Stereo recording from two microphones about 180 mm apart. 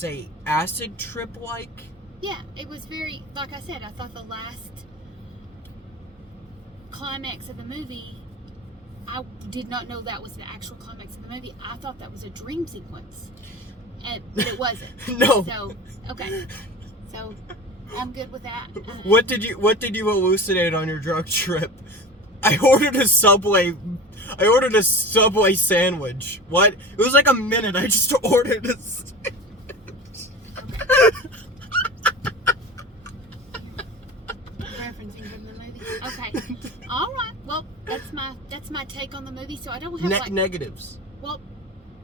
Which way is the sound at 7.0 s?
25° right (ahead or behind).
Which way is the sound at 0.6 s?
10° left (ahead or behind).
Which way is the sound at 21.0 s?
15° left (ahead or behind).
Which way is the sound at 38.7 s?
25° right (ahead or behind).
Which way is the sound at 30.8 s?
10° left (ahead or behind).